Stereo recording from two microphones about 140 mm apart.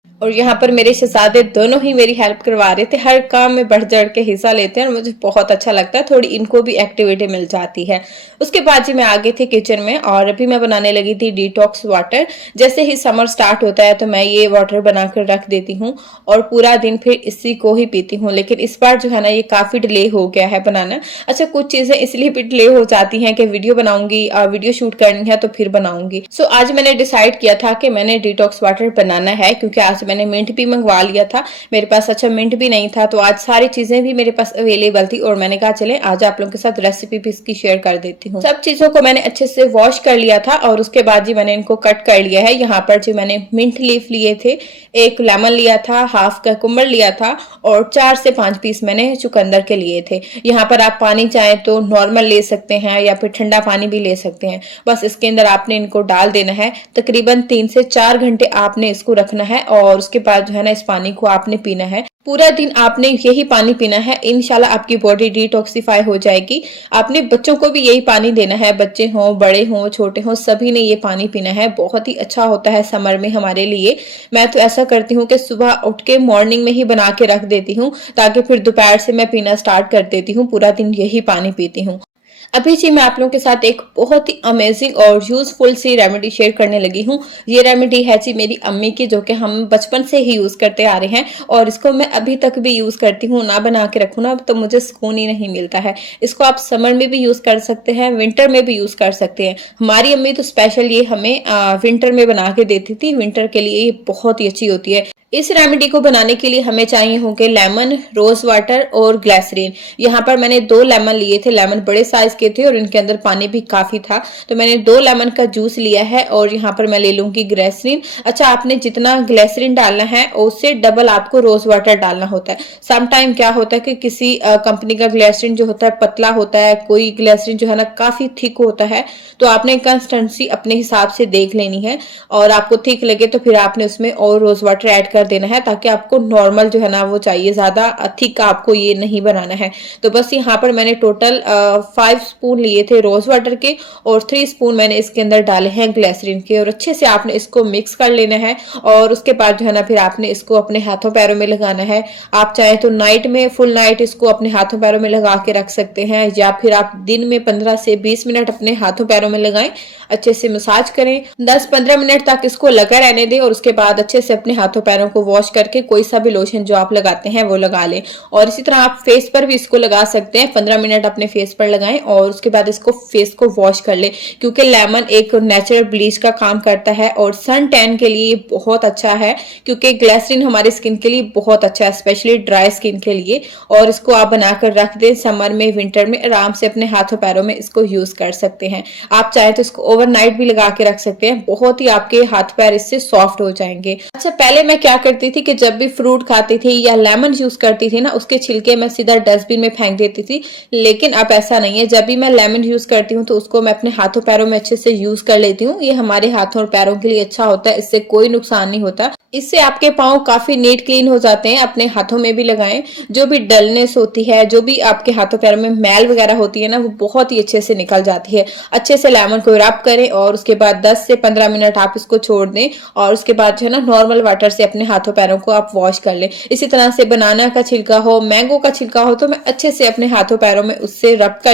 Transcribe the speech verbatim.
और यहाँ पर मेरे शहजादे दोनों ही मेरी हेल्प करवा रहे थे, हर काम में बढ़ चढ़ के हिस्सा लेते हैं और मुझे बहुत अच्छा लगता है, थोड़ी इनको भी एक्टिविटी मिल जाती है। उसके बाद जी मैं आ गई थी किचन में और अभी मैं बनाने लगी थी डिटॉक्स वाटर। जैसे ही समर स्टार्ट होता है तो मैं ये वाटर बनाकर रख देती हूँ और पूरा दिन फिर इसी को ही पीती हूँ, लेकिन इस बार जो है ना ये काफी डिले हो गया है बनाना। अच्छा, कुछ चीजें इसलिए भी डिले हो जाती हैं कि वीडियो बनाऊंगी, वीडियो शूट करनी है तो फिर बनाऊंगी। सो आज मैंने डिसाइड किया था कि मैंने डिटॉक्स वाटर बनाना है, क्योंकि आज मैंने मिंट भी मंगवा लिया था, मेरे पास अच्छा मिंट भी नहीं था, तो आज सारी चीजें भी मेरे पास अवेलेबल थी और मैंने कहा चले आज आप लोगों के साथ रेसिपी भी इसकी शेयर कर देती हूँ। सब चीजों को मैंने अच्छे से वॉश कर लिया था और उसके बाद जी मैंने इनको कट कर लिया है। यहाँ पर जी मैंने मिंट लीफ लिए थे, एक लेमन लिया था, हाफ ककुम्बर लिया था और चार से पांच पीस मैंने चुकंदर के लिए थे। यहाँ पर आप पानी चाहे तो नॉर्मल ले सकते हैं या फिर ठंडा पानी भी ले सकते हैं, बस इसके अंदर आपने इनको डाल देना है। तकरीबन तीन से चार घंटे आपने इसको रखना है और उसके बाद जो है ना इस पानी को आपने पीना है। पूरा दिन आपने यही पानी पीना है, इंशाल्लाह आपकी बॉडी डिटॉक्सिफाई हो जाएगी। आपने बच्चों को भी यही पानी देना है, बच्चे हों, बड़े हों, छोटे हों, सभी ने ये पानी पीना है। बहुत ही अच्छा होता है समर में हमारे लिए। मैं तो ऐसा करती हूँ कि सुबह उठ के मॉर्निंग में ही बना के रख देती हूँ ताकि फिर दोपहर से मैं पीना स्टार्ट कर देती हूँ, पूरा दिन यही पानी पीती हूँ। अभी जी मैं आप लोगों के साथ एक बहुत ही अमेजिंग और यूजफुल सी रेमेडी शेयर करने लगी हूँ। ये रेमेडी है जी मेरी अम्मी की, जो कि हम बचपन से ही यूज करते आ रहे हैं और इसको मैं अभी तक भी यूज करती हूँ। ना बना के रखूँ ना तो मुझे सुकून ही नहीं मिलता है। इसको आप समर में भी यूज कर सकते हैं, विंटर में भी यूज कर सकते हैं। हमारी अम्मी तो स्पेशल ये हमें आ, विंटर में बना के देती थी, विंटर के लिए ये बहुत ही अच्छी होती है। इस रेमेडी को बनाने के लिए हमें चाहिए होंगे लेमन, रोज वाटर और ग्लिसरीन। यहाँ पर मैंने दो लेमन लिए थे, लेमन बड़े साइज के थे और इनके अंदर पानी भी काफी था, तो मैंने दो लेमन का जूस लिया है और यहाँ पर मैं ले लूंगी ग्लिसरीन। अच्छा, आपने जितना ग्लिसरीन डालना है उससे डबल आपको रोज वाटर डालना होता है। समटाइम क्या होता है कि किसी कंपनी का ग्लिसरीन जो होता है पतला होता है, कोई ग्लिसरीन जो है ना काफी थिक होता है, तो आपने कंसिस्टेंसी अपने हिसाब से देख लेनी है और आपको थिक लगे तो फिर आपने उसमें और रोज वाटर ऐड कर देना है, ताकि आपको नॉर्मल जो है ना वो चाहिए, ज्यादा थिक आपको ये नहीं बनाना है। तो बस यहाँ पर मैंने टोटल फाइव स्पून लिए थे रोज वाटर के और थ्री स्पून मैंने इसके अंदर डाले हैं ग्लिसरीन के और अच्छे से आपने इसको मिक्स कर लेना है और उसके बाद जो है ना फिर आपने इसको अपने हाथों पैरों में लगाना है। आप चाहे तो नाइट में फुल नाइट इसको अपने हाथों पैरों में लगा के रख सकते हैं या फिर आप दिन में पंद्रह से बीस मिनट अपने हाथों पैरों में लगाएं, अच्छे से मसाज करें, दस पंद्रह मिनट तक इसको लगा रहने दें और उसके बाद अच्छे से अपने हाथों पैरों को वॉश करके कोई सा भी लोशन जो आप लगाते हैं वो लगा लें। और इसी तरह आप फेस पर भी इसको लगा सकते हैं, पंद्रह मिनट अपने फेस पर लगाएं और उसके बाद इसको फेस को वॉश कर ले, क्योंकि लेमन एक नेचुरल ब्लीच का काम करता है और सन टैन के लिए बहुत अच्छा है, क्योंकि ग्लिसरीन हमारी स्किन के लिए बहुत अच्छा है, स्पेशली ड्राई स्किन के लिए। और इसको आप बनाकर रख दें, समर में विंटर में आराम से अपने हाथों पैरों में इसको यूज कर सकते हैं। आप चाहे तो इसको ओवरनाइट भी लगा के रख सकते हैं, बहुत ही आपके हाथ पैर इससे सॉफ्ट हो जाएंगे। अच्छा, पहले मैं क्या करती थी कि जब भी फ्रूट खाती थी या लेमन यूज करती थी ना, उसके छिलके मैं सीधा डस्टबिन में फेंक देती थी, लेकिन अब ऐसा नहीं है। जब भी मैं लेमन यूज करती हूँ तो उसको मैं अपने हाथों पैरों में अच्छे से यूज कर लेती हूँ। ये हमारे हाथों और पैरों के लिए अच्छा होता है, इससे कोई नुकसान नहीं होता। इससे आपके पाँव काफी नीट क्लीन हो जाते हैं। अपने हाथों में भी लगाएं, जो भी डलनेस होती है, जो भी आपके हाथों पैरों में मैल वगैरह होती है ना, वो बहुत ही अच्छे से निकल जाती है। अच्छे से लेमन को रब करें और उसके बाद दस से पंद्रह मिनट आप इसको छोड़ दें और उसके बाद जो है ना नॉर्मल वाटर से अपने हाथों पैरों को आप वॉश कर लें। इसी तरह से बनाना का छिलका हो, मैंगो का छिलका हो, तो मैं अच्छे से अपने हाथों पैरों में उससे रब कर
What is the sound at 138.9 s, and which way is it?
A woman's voice, 45° right (ahead or behind).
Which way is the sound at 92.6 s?
45° right (ahead or behind).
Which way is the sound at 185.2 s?
40° right (ahead or behind).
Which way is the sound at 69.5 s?
45° right (ahead or behind).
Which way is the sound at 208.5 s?
35° right (ahead or behind).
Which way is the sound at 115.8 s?
45° right (ahead or behind).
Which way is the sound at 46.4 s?
45° right (ahead or behind).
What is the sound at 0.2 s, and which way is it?
Speech, 50° right (ahead or behind).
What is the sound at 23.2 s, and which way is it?
A woman's voice, 45° right (ahead or behind).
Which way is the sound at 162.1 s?
45° right (ahead or behind).